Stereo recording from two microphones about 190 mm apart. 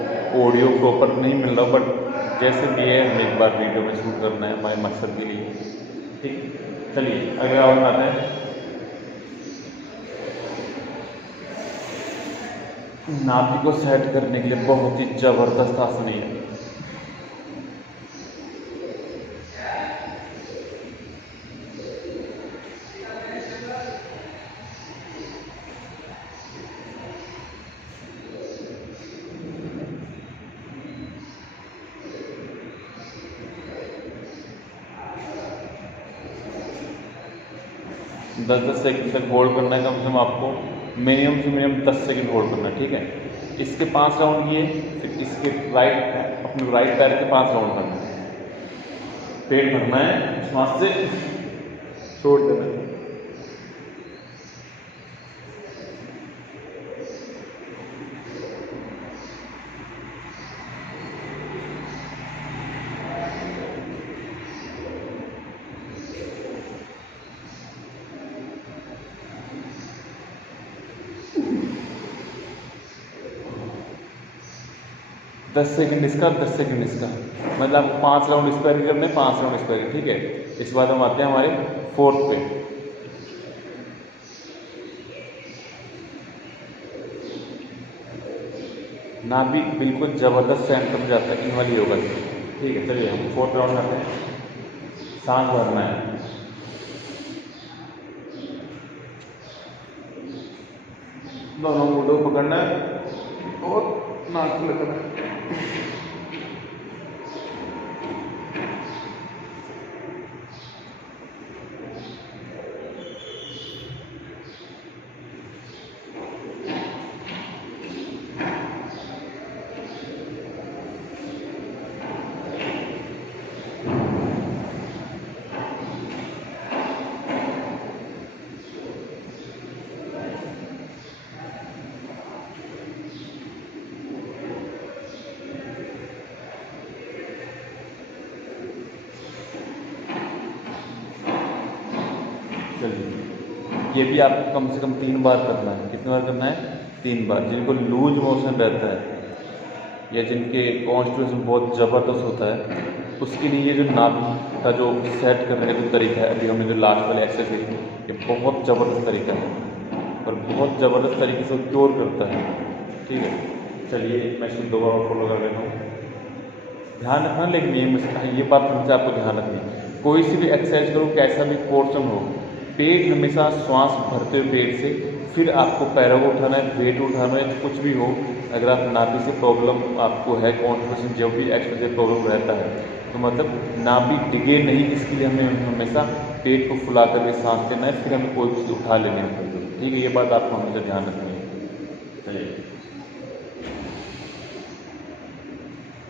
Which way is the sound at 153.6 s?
25° left (ahead or behind).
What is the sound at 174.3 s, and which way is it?
A man's voice, 25° left (ahead or behind).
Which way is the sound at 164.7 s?
25° left (ahead or behind).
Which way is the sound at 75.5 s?
25° left (ahead or behind).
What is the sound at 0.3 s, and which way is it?
A man's voice, 20° left (ahead or behind).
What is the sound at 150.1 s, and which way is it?
A man's voice, 25° left (ahead or behind).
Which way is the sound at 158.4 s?
25° left (ahead or behind).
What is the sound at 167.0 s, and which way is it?
A man's voice, 25° left (ahead or behind).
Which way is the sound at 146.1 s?
25° left (ahead or behind).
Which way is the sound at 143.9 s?
25° left (ahead or behind).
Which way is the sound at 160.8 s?
25° left (ahead or behind).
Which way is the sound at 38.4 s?
25° left (ahead or behind).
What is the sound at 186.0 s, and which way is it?
A man's voice, 25° left (ahead or behind).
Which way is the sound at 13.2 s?
25° left (ahead or behind).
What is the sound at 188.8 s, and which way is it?
A man's voice, 25° left (ahead or behind).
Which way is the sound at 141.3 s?
55° left (ahead or behind).